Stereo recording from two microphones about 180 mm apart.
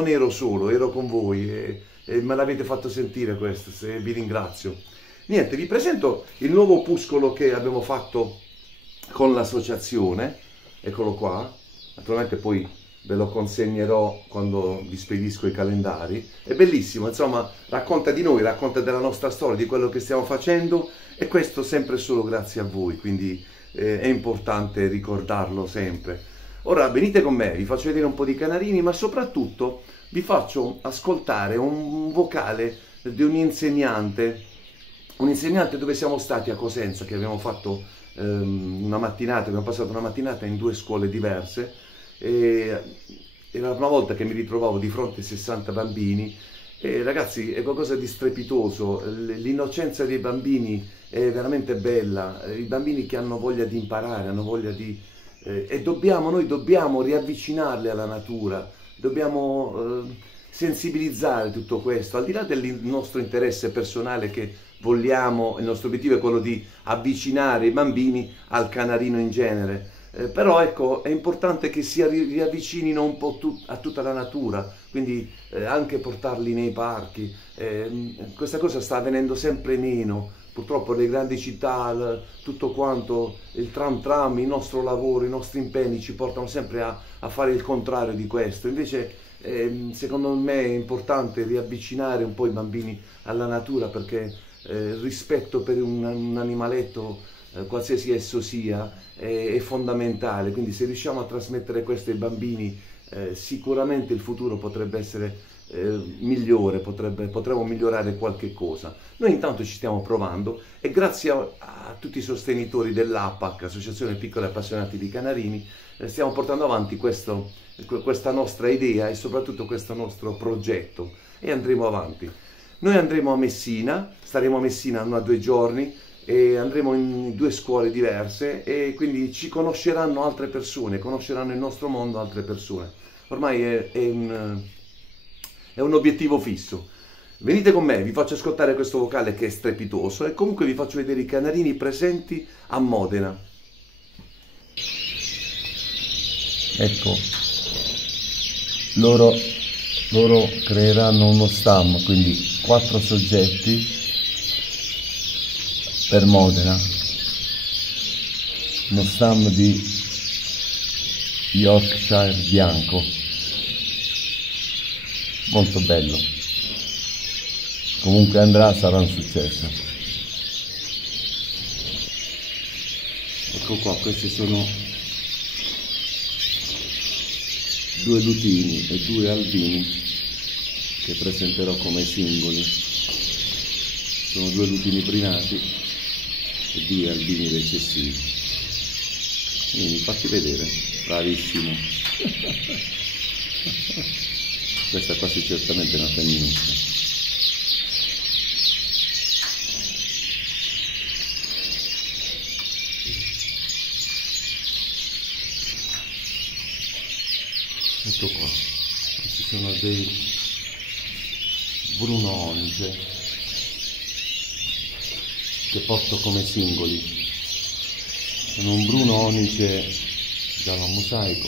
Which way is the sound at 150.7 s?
20° left (ahead or behind).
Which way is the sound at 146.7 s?
15° left (ahead or behind).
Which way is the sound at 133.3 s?
5° right (ahead or behind).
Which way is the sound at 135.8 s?
Centre (ahead or behind).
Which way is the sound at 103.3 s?
10° right (ahead or behind).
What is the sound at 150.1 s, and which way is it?
Speech, 30° left (ahead or behind).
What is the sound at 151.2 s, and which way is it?
Speech, 30° left (ahead or behind).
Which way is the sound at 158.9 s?
20° left (ahead or behind).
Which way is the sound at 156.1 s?
15° left (ahead or behind).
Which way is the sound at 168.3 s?
20° left (ahead or behind).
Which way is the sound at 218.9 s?
40° left (ahead or behind).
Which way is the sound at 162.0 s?
10° left (ahead or behind).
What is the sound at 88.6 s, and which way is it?
Speech, 10° right (ahead or behind).